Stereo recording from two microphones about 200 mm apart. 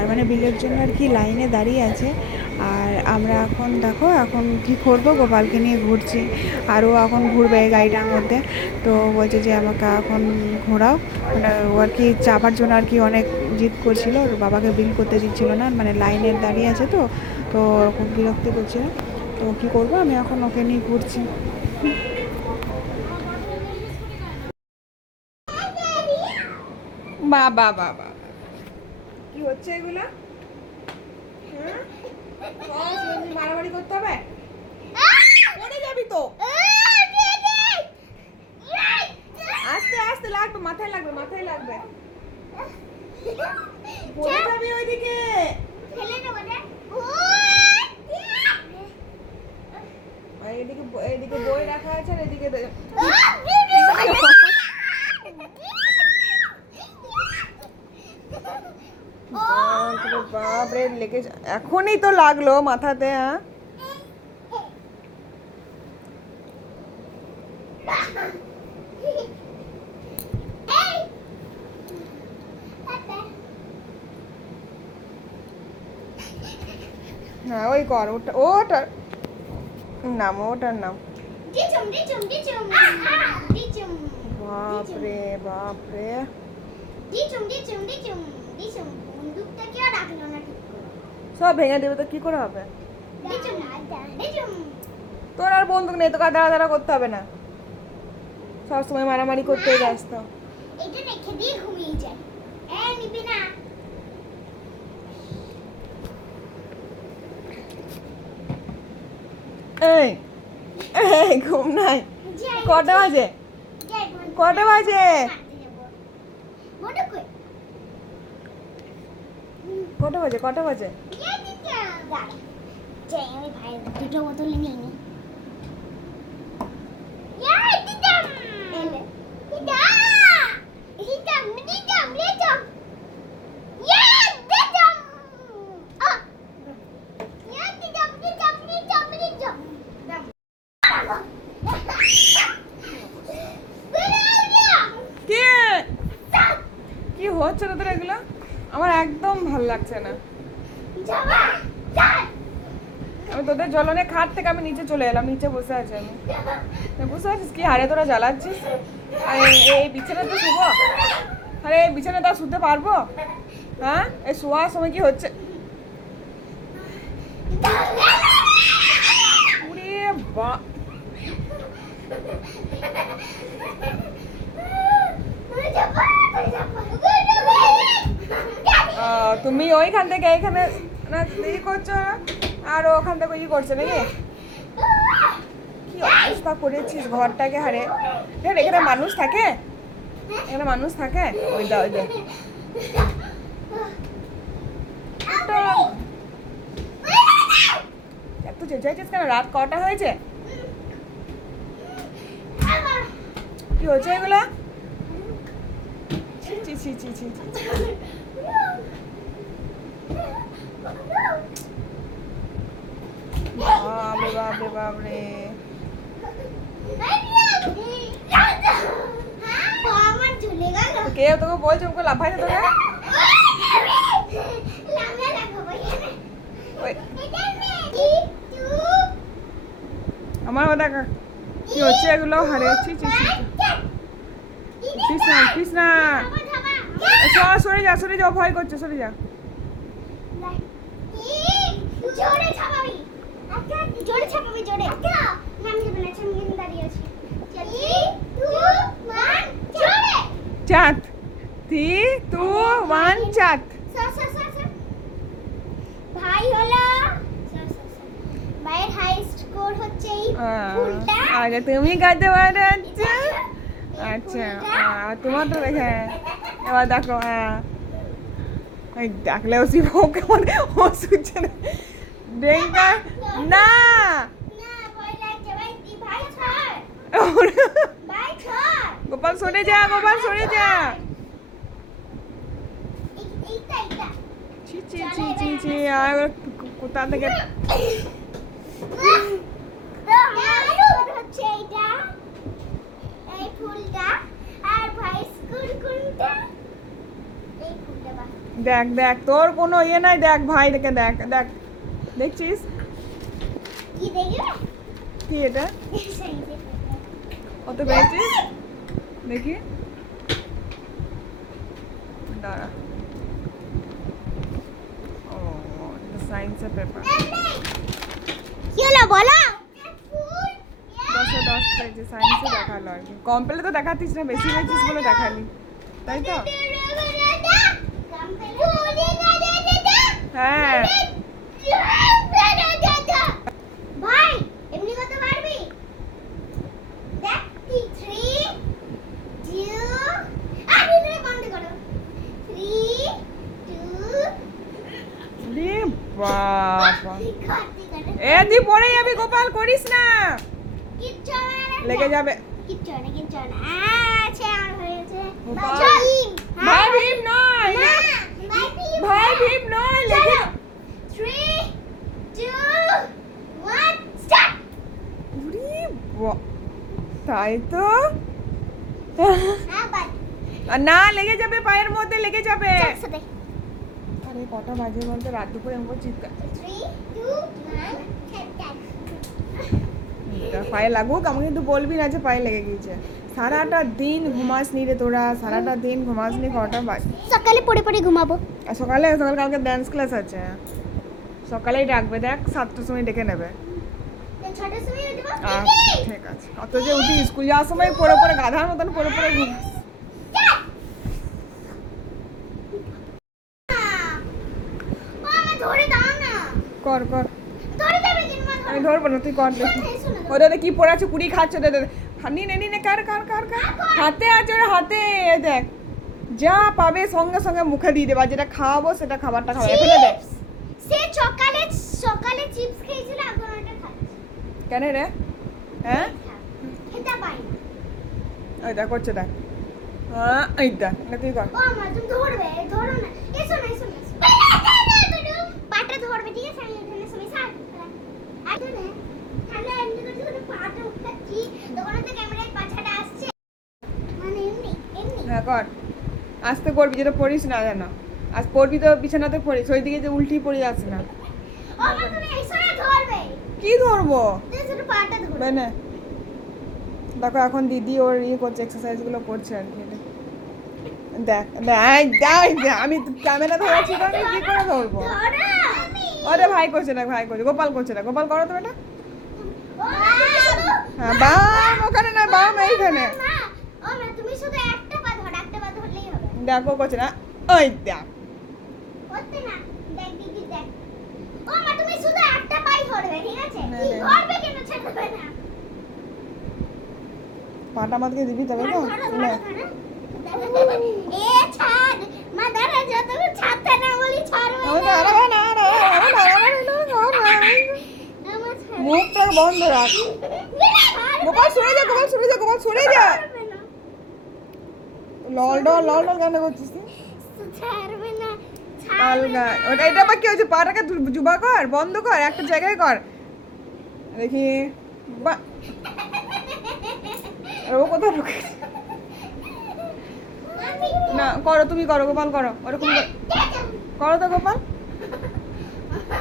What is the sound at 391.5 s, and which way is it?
Speech, centre (ahead or behind).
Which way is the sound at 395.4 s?
Centre (ahead or behind).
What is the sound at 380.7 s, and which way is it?
A woman's voice, 10° right (ahead or behind).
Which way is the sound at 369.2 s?
15° right (ahead or behind).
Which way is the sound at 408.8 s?
5° right (ahead or behind).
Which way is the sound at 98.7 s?
10° left (ahead or behind).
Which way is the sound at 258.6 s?
15° right (ahead or behind).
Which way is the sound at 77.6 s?
Centre (ahead or behind).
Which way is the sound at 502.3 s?
25° right (ahead or behind).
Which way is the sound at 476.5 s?
5° right (ahead or behind).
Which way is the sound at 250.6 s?
Centre (ahead or behind).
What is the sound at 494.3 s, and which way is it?
Child singing, 20° left (ahead or behind).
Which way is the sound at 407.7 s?
5° right (ahead or behind).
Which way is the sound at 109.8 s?
10° left (ahead or behind).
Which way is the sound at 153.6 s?
5° left (ahead or behind).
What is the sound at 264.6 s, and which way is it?
Speech, 20° right (ahead or behind).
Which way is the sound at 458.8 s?
15° right (ahead or behind).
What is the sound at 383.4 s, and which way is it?
A woman's voice, 15° right (ahead or behind).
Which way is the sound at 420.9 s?
5° left (ahead or behind).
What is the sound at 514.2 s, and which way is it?
Speech, 20° right (ahead or behind).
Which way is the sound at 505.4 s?
30° right (ahead or behind).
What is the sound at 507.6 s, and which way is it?
Speech, 5° right (ahead or behind).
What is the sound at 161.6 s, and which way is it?
A woman's voice, centre (ahead or behind).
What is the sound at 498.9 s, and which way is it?
Speech, 25° right (ahead or behind).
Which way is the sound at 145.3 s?
Centre (ahead or behind).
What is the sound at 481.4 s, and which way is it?
Children playing, 20° right (ahead or behind).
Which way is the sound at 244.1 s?
30° right (ahead or behind).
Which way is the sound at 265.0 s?
5° right (ahead or behind).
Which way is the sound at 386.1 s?
5° right (ahead or behind).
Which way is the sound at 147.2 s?
5° right (ahead or behind).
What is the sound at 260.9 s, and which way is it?
Children playing, 15° right (ahead or behind).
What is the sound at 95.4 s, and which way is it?
A woman's voice, 10° left (ahead or behind).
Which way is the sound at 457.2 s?
15° right (ahead or behind).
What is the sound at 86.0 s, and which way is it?
A woman's voice, 15° left (ahead or behind).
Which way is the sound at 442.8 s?
10° right (ahead or behind).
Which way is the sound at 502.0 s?
20° right (ahead or behind).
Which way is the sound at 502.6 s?
50° right (ahead or behind).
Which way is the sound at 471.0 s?
Centre (ahead or behind).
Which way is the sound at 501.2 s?
30° right (ahead or behind).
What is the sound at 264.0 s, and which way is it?
A woman's voice, 5° right (ahead or behind).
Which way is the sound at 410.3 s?
15° right (ahead or behind).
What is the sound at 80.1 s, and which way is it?
A child's voice, 5° right (ahead or behind).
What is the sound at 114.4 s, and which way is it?
A man's voice, 10° left (ahead or behind).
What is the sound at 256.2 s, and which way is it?
Child singing, 40° right (ahead or behind).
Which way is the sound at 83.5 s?
15° left (ahead or behind).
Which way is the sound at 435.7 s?
Centre (ahead or behind).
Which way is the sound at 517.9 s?
10° right (ahead or behind).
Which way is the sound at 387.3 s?
15° left (ahead or behind).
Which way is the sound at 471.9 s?
5° right (ahead or behind).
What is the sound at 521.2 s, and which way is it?
Speech, 5° right (ahead or behind).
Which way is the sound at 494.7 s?
25° right (ahead or behind).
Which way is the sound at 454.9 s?
15° right (ahead or behind).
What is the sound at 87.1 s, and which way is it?
Speech, 20° right (ahead or behind).